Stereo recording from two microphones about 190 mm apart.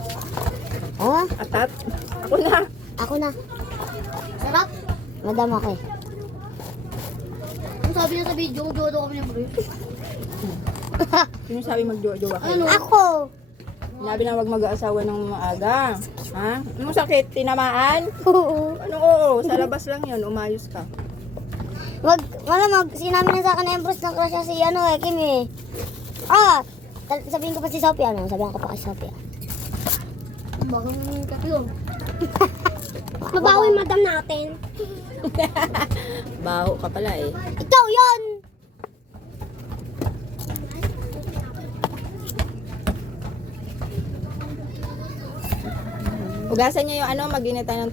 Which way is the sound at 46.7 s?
10° right (ahead or behind).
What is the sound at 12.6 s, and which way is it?
Speech, 15° right (ahead or behind).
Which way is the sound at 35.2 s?
10° right (ahead or behind).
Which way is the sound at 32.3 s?
10° right (ahead or behind).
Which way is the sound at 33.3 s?
30° right (ahead or behind).